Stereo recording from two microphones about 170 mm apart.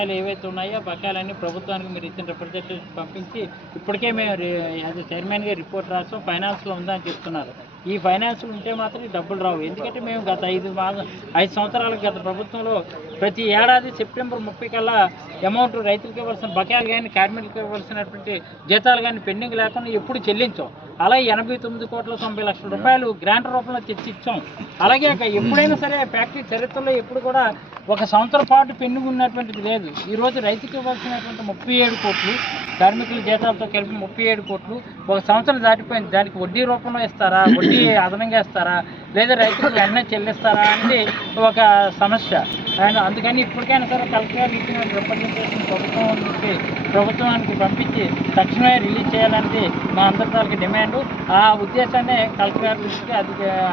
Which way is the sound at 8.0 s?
35° left (ahead or behind).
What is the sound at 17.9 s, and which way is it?
Speech, 25° left (ahead or behind).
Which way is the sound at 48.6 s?
30° left (ahead or behind).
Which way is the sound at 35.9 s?
20° left (ahead or behind).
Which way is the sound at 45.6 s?
60° left (ahead or behind).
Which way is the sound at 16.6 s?
20° left (ahead or behind).